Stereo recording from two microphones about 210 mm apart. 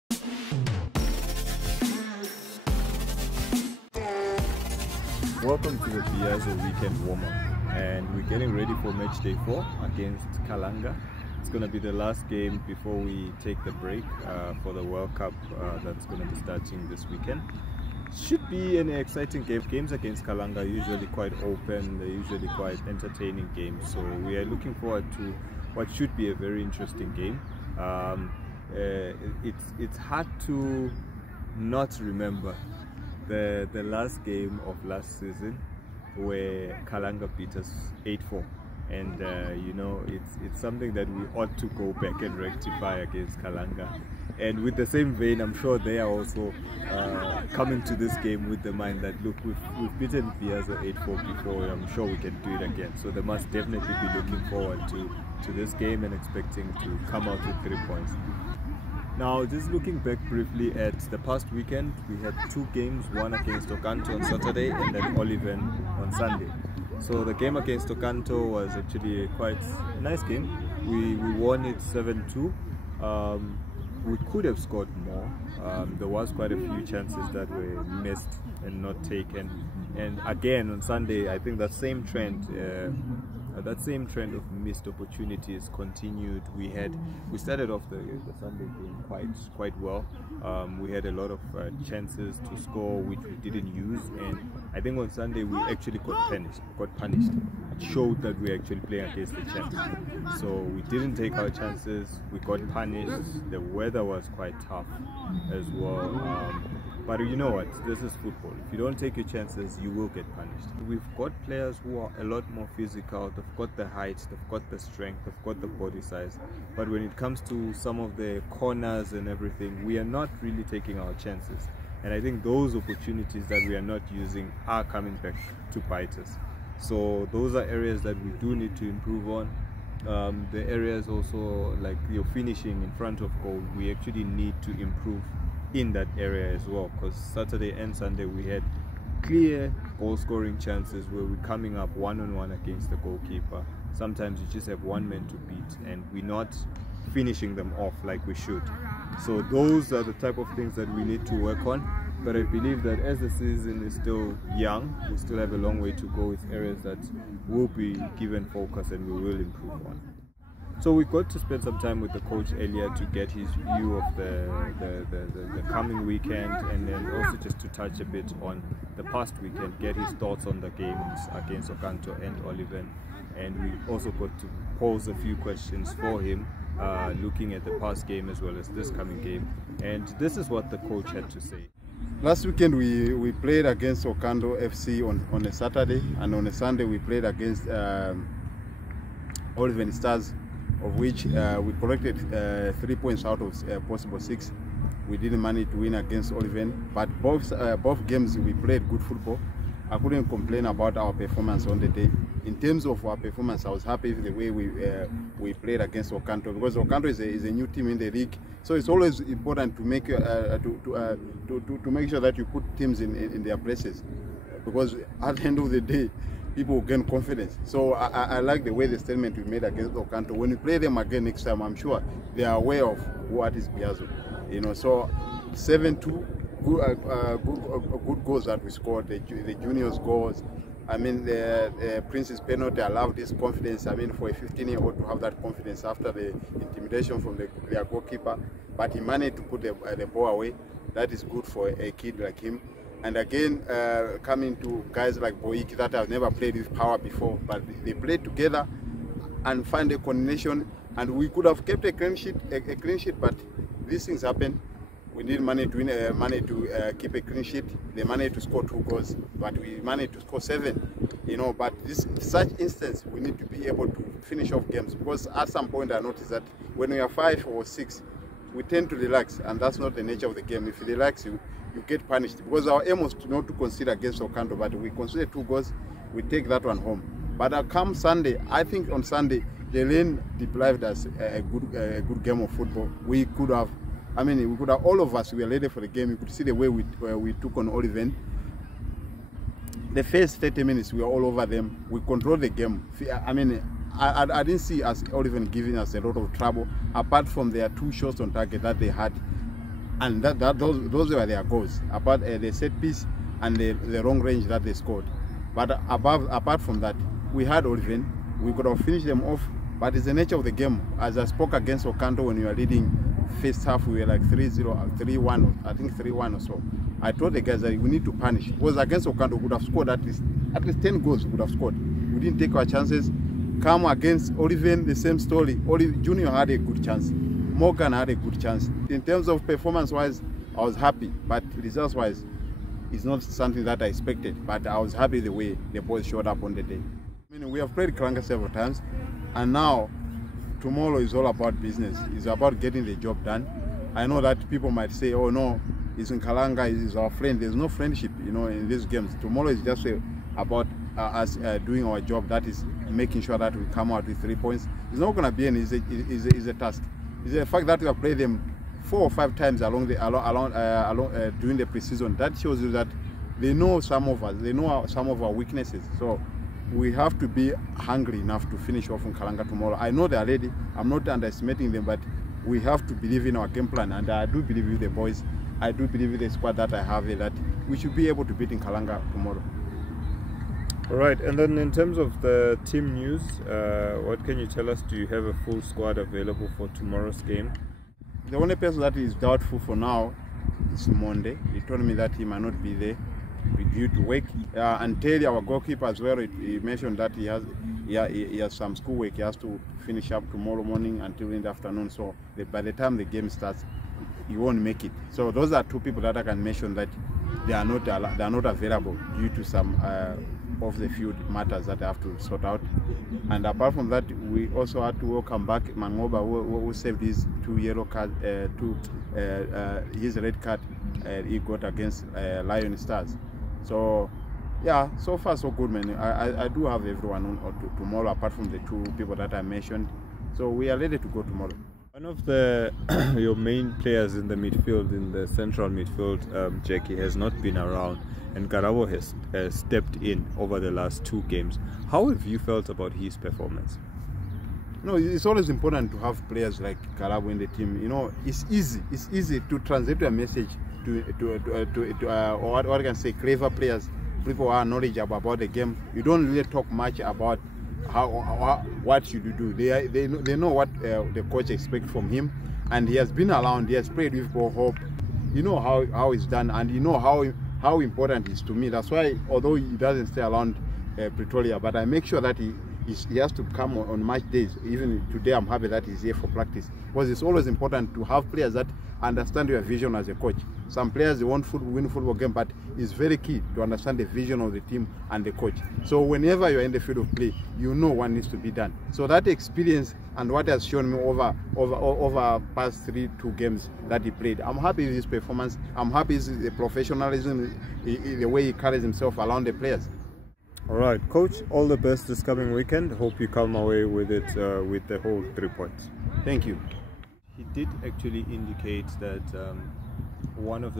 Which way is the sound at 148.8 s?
15° right (ahead or behind).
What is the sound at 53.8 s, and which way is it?
Speech, 20° left (ahead or behind).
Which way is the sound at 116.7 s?
Centre (ahead or behind).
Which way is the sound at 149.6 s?
Centre (ahead or behind).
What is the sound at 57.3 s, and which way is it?
Speech, 15° left (ahead or behind).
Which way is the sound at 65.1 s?
10° right (ahead or behind).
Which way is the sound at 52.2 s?
5° right (ahead or behind).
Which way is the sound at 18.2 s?
5° right (ahead or behind).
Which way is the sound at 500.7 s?
10° left (ahead or behind).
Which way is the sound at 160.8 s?
5° right (ahead or behind).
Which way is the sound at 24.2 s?
5° right (ahead or behind).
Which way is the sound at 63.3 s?
15° left (ahead or behind).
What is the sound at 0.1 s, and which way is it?
Music, centre (ahead or behind).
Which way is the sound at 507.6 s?
5° right (ahead or behind).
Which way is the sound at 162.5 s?
5° right (ahead or behind).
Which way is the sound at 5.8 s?
20° left (ahead or behind).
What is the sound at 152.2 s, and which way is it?
Speech, 5° right (ahead or behind).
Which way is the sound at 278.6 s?
Centre (ahead or behind).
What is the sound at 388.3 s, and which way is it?
Speech, centre (ahead or behind).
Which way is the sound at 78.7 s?
5° right (ahead or behind).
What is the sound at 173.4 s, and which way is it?
Speech, 10° right (ahead or behind).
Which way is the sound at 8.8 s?
20° left (ahead or behind).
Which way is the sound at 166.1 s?
5° right (ahead or behind).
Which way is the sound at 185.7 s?
Centre (ahead or behind).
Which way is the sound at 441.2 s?
Centre (ahead or behind).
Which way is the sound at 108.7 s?
10° right (ahead or behind).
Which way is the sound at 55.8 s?
5° right (ahead or behind).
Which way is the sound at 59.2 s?
10° right (ahead or behind).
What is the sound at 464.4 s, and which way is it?
Speech, 5° right (ahead or behind).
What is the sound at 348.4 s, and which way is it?
Speech, centre (ahead or behind).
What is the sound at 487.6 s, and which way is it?
Speech, 5° right (ahead or behind).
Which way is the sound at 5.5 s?
Centre (ahead or behind).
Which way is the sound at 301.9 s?
Centre (ahead or behind).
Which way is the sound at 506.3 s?
5° right (ahead or behind).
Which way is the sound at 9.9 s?
5° right (ahead or behind).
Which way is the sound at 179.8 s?
5° right (ahead or behind).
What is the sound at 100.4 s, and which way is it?
Speech, centre (ahead or behind).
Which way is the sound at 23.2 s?
5° right (ahead or behind).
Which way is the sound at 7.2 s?
15° left (ahead or behind).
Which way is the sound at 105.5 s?
5° right (ahead or behind).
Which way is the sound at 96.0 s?
20° left (ahead or behind).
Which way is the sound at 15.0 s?
5° right (ahead or behind).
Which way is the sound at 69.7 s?
10° right (ahead or behind).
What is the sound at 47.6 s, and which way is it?
Speech, 5° right (ahead or behind).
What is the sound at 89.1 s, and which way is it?
Speech, 5° right (ahead or behind).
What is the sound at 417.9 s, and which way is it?
Speech, centre (ahead or behind).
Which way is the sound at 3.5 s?
Centre (ahead or behind).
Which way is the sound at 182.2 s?
Centre (ahead or behind).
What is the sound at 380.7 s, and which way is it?
Speech, 10° right (ahead or behind).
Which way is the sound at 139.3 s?
5° right (ahead or behind).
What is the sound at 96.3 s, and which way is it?
Speech, centre (ahead or behind).